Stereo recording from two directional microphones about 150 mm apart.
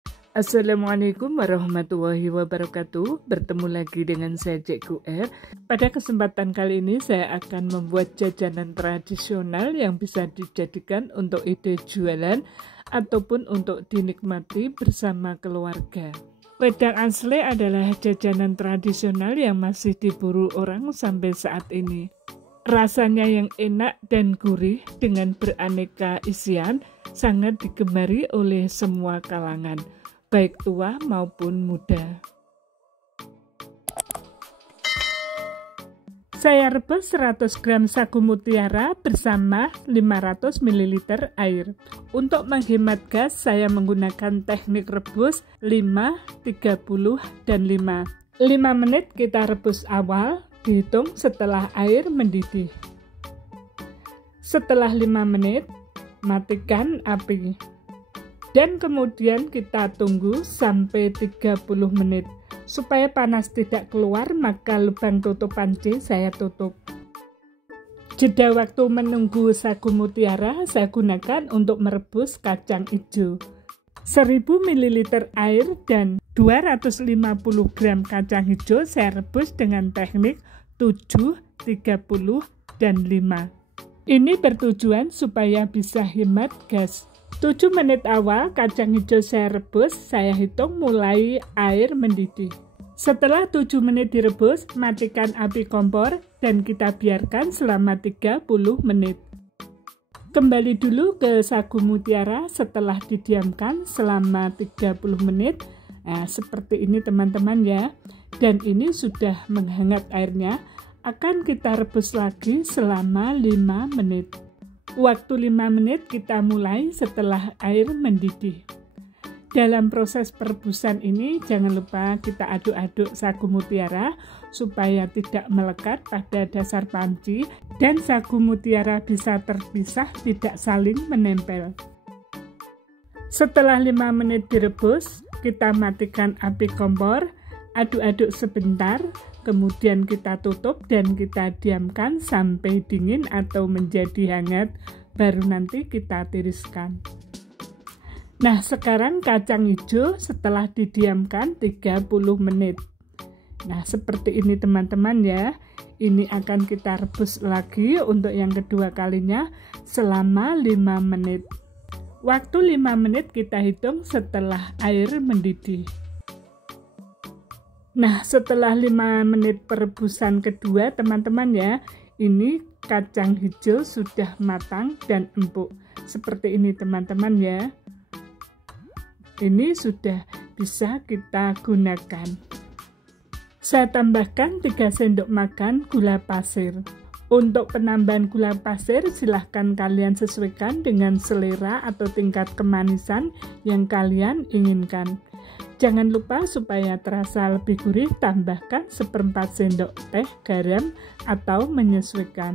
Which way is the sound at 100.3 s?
35° right (ahead or behind).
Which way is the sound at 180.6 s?
30° right (ahead or behind).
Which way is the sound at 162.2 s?
40° right (ahead or behind).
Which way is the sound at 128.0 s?
35° right (ahead or behind).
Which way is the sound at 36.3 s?
35° right (ahead or behind).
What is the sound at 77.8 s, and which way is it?
Speech, 55° right (ahead or behind).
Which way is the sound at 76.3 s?
60° right (ahead or behind).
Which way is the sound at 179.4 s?
25° right (ahead or behind).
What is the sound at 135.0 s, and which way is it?
Speech, 35° right (ahead or behind).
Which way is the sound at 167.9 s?
30° right (ahead or behind).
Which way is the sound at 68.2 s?
35° right (ahead or behind).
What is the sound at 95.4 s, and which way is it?
Speech, 40° right (ahead or behind).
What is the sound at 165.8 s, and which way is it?
Music, centre (ahead or behind).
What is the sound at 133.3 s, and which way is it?
Speech, 35° right (ahead or behind).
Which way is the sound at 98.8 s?
25° right (ahead or behind).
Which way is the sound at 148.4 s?
30° right (ahead or behind).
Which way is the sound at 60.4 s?
30° right (ahead or behind).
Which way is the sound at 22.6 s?
50° right (ahead or behind).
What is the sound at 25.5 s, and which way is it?
Speech, 50° right (ahead or behind).